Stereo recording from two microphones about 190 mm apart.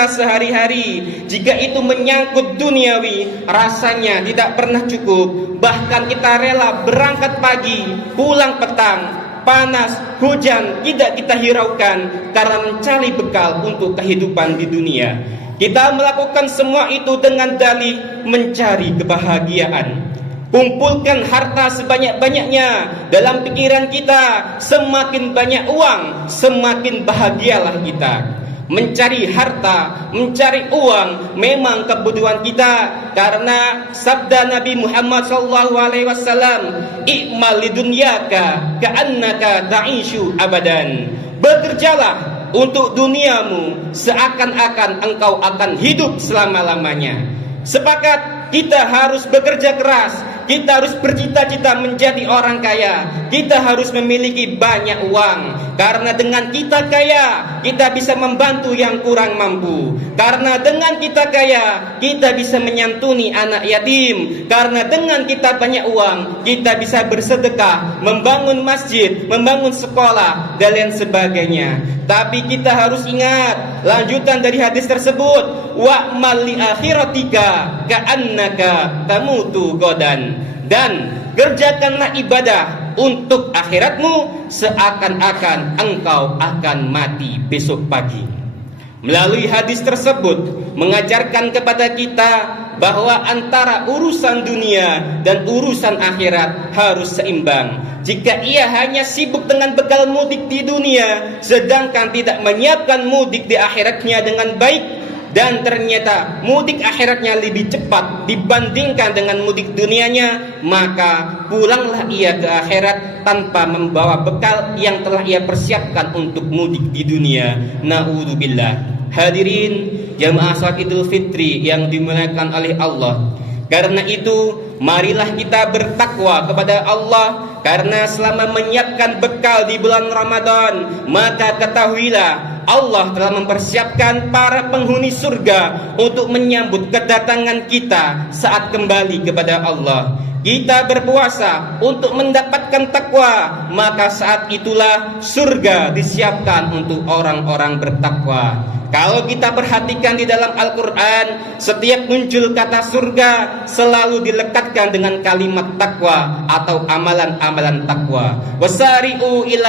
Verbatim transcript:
sehari-hari. Jika itu menyangkut duniawi, rasanya tidak pernah cukup. Bahkan kita rela berangkat pagi, pulang petang, panas, hujan tidak kita hiraukan karena mencari bekal untuk kehidupan di dunia. Kita melakukan semua itu dengan dalih mencari kebahagiaan. Kumpulkan harta sebanyak-banyaknya. Dalam pikiran kita, semakin banyak uang, semakin bahagialah kita. Mencari harta, mencari uang memang kebutuhan kita, karena sabda Nabi Muhammad sallallahu alaihi wasallam, "I'mal lidunyaka ka'annaka ta'ishu abadan." Bekerjalah untuk duniamu seakan-akan engkau akan hidup selama-lamanya. Sepakat, kita harus bekerja keras. Kita harus bercita-cita menjadi orang kaya. Kita harus memiliki banyak uang, karena dengan kita kaya, kita bisa membantu yang kurang mampu. Karena dengan kita kaya, kita bisa menyantuni anak yatim. Karena dengan kita banyak uang, kita bisa bersedekah, membangun masjid, membangun sekolah, dan lain sebagainya. Tapi kita harus ingat lanjutan dari hadis tersebut, wa'mal li akhiratika ka'annaka tamutu godan. Dan kerjakanlah ibadah untuk akhiratmu seakan-akan engkau akan mati besok pagi. Melalui hadis tersebut mengajarkan kepada kita bahwa antara urusan dunia dan urusan akhirat harus seimbang. Jika ia hanya sibuk dengan bekal mudik di dunia, sedangkan tidak menyiapkan mudik di akhiratnya dengan baik, dan ternyata mudik akhiratnya lebih cepat dibandingkan dengan mudik dunianya, maka pulanglah ia ke akhirat tanpa membawa bekal yang telah ia persiapkan untuk mudik di dunia. Na'udzubillah. Hadirin jamaah salat Idul Fitri yang dimuliakan oleh Allah. Karena itu, marilah kita bertakwa kepada Allah, karena selama menyiapkan bekal di bulan Ramadan, maka ketahuilah Allah telah mempersiapkan para penghuni surga untuk menyambut kedatangan kita saat kembali kepada Allah. Kita berpuasa untuk mendapatkan takwa, maka saat itulah surga disiapkan untuk orang-orang bertakwa. Kalau kita perhatikan di dalam Al-Quran, setiap muncul kata surga selalu dilekatkan dengan kalimat takwa atau amalan-amalan takwa. Wasari'u ila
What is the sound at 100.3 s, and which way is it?
Speech, 70° right (ahead or behind).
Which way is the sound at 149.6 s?
40° right (ahead or behind).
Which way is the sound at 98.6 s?
40° right (ahead or behind).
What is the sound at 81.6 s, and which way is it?
A man's voice, 40° right (ahead or behind).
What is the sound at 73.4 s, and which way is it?
A man's voice, 40° right (ahead or behind).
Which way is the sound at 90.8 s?
40° right (ahead or behind).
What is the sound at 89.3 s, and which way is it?
A man's voice, 70° right (ahead or behind).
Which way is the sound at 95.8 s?
40° right (ahead or behind).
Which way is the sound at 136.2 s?
40° right (ahead or behind).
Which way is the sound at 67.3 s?
40° right (ahead or behind).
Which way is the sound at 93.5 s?
35° right (ahead or behind).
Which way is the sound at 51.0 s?
40° right (ahead or behind).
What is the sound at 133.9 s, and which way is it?
Music, 45° right (ahead or behind).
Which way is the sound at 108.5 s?
40° right (ahead or behind).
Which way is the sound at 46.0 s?
35° right (ahead or behind).